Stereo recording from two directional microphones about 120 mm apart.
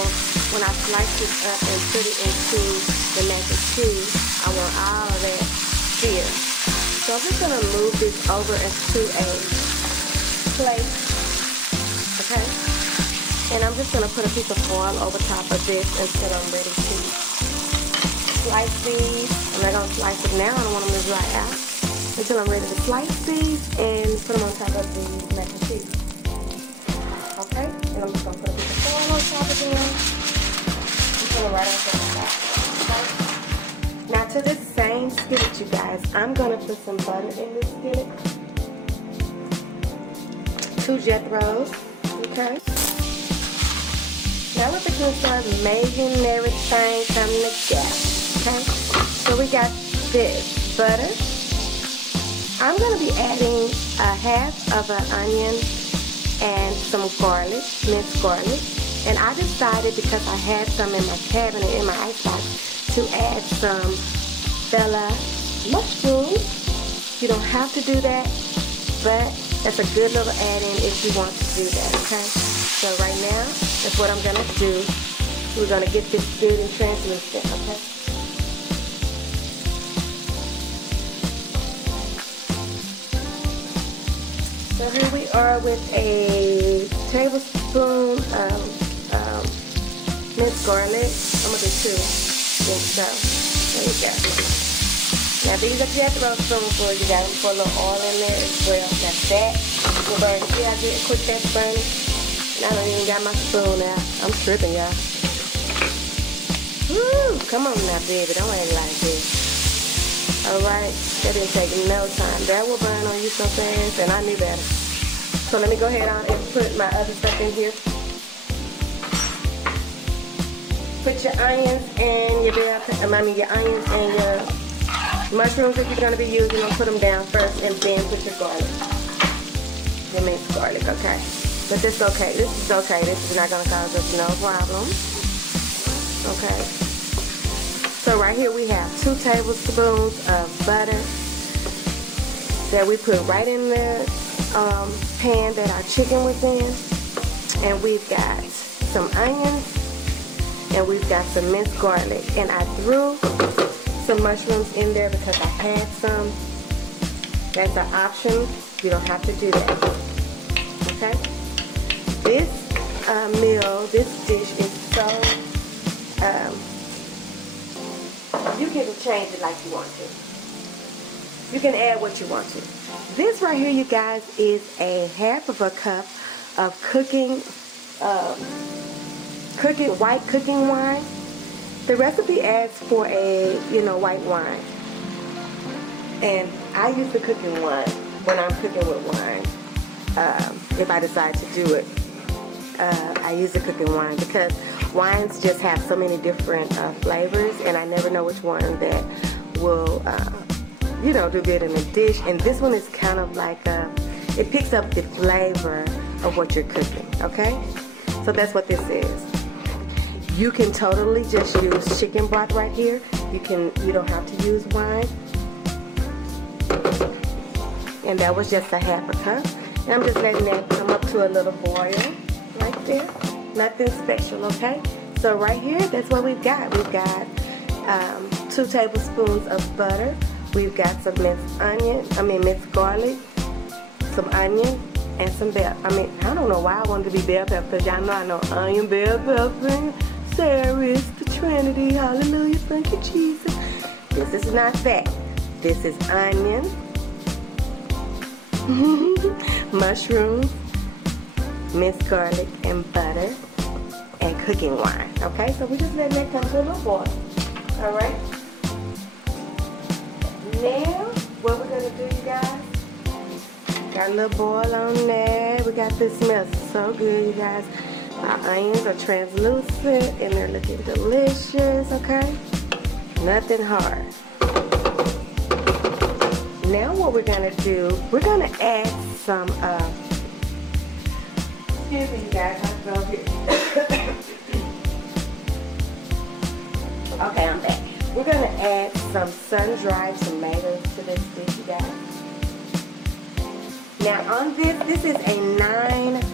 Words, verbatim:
when I slice it up and put it into the mac and cheese, I want all of that here. So I'm just going to move this over into a plate, okay? And I'm just going to put a piece of foil over top of this until I'm ready to slice these. I'm not going to slice it now, I don't want them to dry out. Until I'm ready to slice these and put them on top of the mac and cheese. Okay? And I'm just going to put a piece of foil on top of them. Just going to right on the side. Okay? Now to this same skillet, you guys, I'm going to put some butter in this skillet. Two Jethros. Okay? Now we're going to start making everything come together. Okay? So we got this butter. I'm going to be adding a half of an onion and some garlic, minced garlic. And I decided, because I had some in my cabinet, in my icebox, to add some Bella mushrooms. You don't have to do that, but that's a good little add-in if you want to do that, okay? So right now, that's what I'm going to do. We're going to get this good and translucent, okay? So here we are with a tablespoon of um, minced garlic. I'm going to do two. So, there you go. Now these are Jethro spoonfuls. You got them for a little oil in there as well. That's that. We'll burn. See how good quick that's burning? And I don't even got my spoon out. I'm tripping, y'all. Woo! Come on now, baby. Don't act like this. Alright, that didn't take no time. That will burn on you so fast, and I knew better. So let me go ahead on and put my other stuff in here. Put your onions and your bell pepper, I mean your onions and your mushrooms that you're going to be using. You'll put them down first, and then put your garlic. Your minced garlic, okay. But this is okay. This is okay. This is not going to cause us no problem. Okay. So right here we have two tablespoons of butter that we put right in the um, pan that our chicken was in. And we've got some onions and we've got some minced garlic. And I threw some mushrooms in there because I had some. That's an option. You don't have to do that. Okay? This uh, meal, this dish is so... Um, You can change it like you want to. You can add what you want to. This right here, you guys, is a half of a cup of cooking, uh, cooking white cooking wine. The recipe asks for a, you know, white wine. And I use the cooking wine when I'm cooking with wine. Um, if I decide to do it, uh, I use the cooking wine because wines just have so many different uh, flavors, and I never know which one that will, uh, you know, do good in a dish. And this one is kind of like, a, it picks up the flavor of what you're cooking, okay? So that's what this is. You can totally just use chicken broth right here. You can, you don't have to use wine. And that was just a half a cup. And I'm just letting that come up to a little boil right there. Nothing special, okay? So right here, that's what we've got. We've got um, two tablespoons of butter. We've got some minced onion, I mean minced garlic, some onion, and some bell. I mean, I don't know why I wanted to be bell pepper, because y'all know I know onion, bell pepper, Sarah's, the Trinity, hallelujah, thank you, Jesus. This is not that. This is onion, mushrooms, minced garlic, and butter, and cooking wine. Okay, so we just let that come to a little boil. All right. Now, what we're gonna do, you guys? Got a little boil on there. We got this smell so good, you guys. Our onions are translucent and they're looking delicious. Okay, nothing hard. Now, what we're gonna do? We're gonna add some. Uh, Excuse me, you guys, I fell here. Okay, I'm back. We're going to add some sun-dried tomatoes to this dish, you guys. Now on this, this is a nine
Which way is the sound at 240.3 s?
25° right (ahead or behind).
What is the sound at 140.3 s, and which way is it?
Music, 45° right (ahead or behind).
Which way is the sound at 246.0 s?
30° right (ahead or behind).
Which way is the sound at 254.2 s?
25° right (ahead or behind).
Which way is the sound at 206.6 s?
45° right (ahead or behind).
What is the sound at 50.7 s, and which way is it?
Frying, 35° right (ahead or behind).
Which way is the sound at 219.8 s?
30° right (ahead or behind).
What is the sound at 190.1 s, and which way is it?
Speech, 45° right (ahead or behind).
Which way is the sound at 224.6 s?
25° right (ahead or behind).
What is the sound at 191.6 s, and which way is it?
Music, 30° right (ahead or behind).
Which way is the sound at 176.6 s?
35° right (ahead or behind).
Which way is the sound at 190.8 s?
40° right (ahead or behind).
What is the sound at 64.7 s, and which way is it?
Speech, 35° right (ahead or behind).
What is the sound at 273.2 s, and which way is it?
Speech, 35° right (ahead or behind).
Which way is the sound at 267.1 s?
35° right (ahead or behind).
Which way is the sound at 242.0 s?
30° right (ahead or behind).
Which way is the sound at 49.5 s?
35° right (ahead or behind).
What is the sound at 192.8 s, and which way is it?
Music, 35° right (ahead or behind).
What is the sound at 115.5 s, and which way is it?
Speech, 40° right (ahead or behind).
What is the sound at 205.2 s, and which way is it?
Music, 35° right (ahead or behind).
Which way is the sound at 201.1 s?
30° right (ahead or behind).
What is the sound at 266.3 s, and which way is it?
Music, 45° right (ahead or behind).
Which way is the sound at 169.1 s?
20° right (ahead or behind).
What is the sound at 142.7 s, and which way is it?
Speech, 35° right (ahead or behind).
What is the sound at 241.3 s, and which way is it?
Speech, 25° right (ahead or behind).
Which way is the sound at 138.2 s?
35° right (ahead or behind).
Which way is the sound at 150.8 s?
40° right (ahead or behind).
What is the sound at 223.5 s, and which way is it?
Music, 35° right (ahead or behind).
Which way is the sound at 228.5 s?
25° right (ahead or behind).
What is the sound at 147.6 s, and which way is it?
Speech, 35° right (ahead or behind).